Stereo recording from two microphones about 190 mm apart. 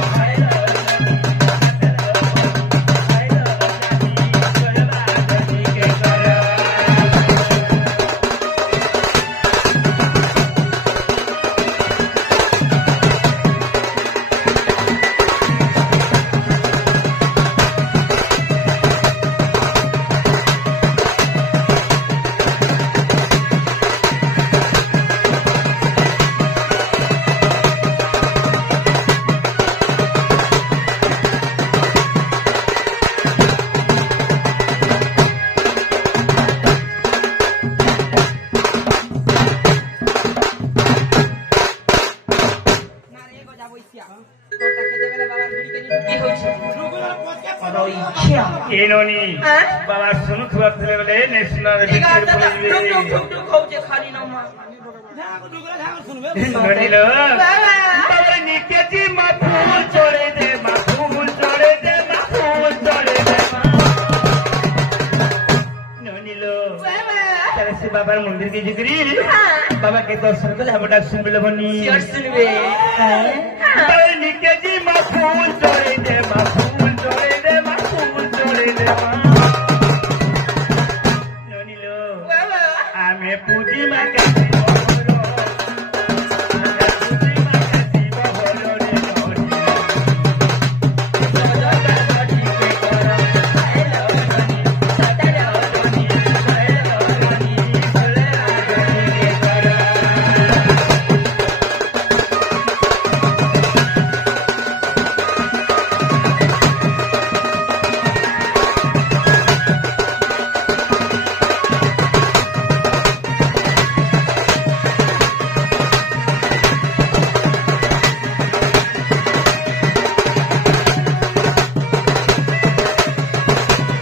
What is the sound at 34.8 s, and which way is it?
Music, 15° right (ahead or behind).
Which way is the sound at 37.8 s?
15° right (ahead or behind).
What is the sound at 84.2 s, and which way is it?
Music, 15° right (ahead or behind).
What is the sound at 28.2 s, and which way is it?
Music, 15° right (ahead or behind).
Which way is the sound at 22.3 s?
15° right (ahead or behind).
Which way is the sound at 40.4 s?
15° right (ahead or behind).